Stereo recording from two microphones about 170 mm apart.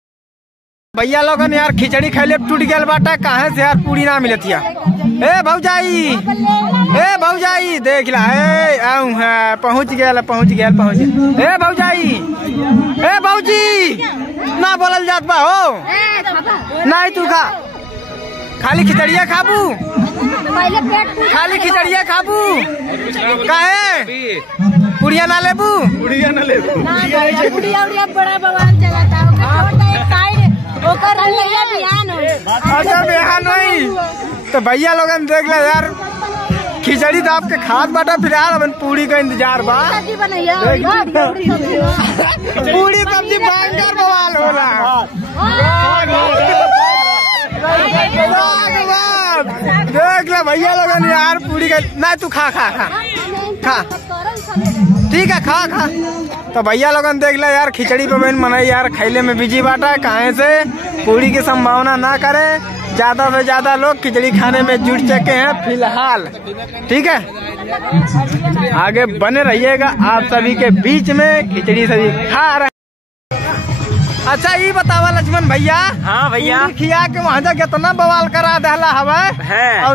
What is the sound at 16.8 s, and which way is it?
Speech, 15° right (ahead or behind).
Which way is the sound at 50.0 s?
5° left (ahead or behind).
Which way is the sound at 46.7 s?
15° left (ahead or behind).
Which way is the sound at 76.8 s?
Centre (ahead or behind).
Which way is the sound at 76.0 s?
25° right (ahead or behind).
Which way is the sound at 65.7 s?
30° right (ahead or behind).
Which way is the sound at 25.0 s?
Centre (ahead or behind).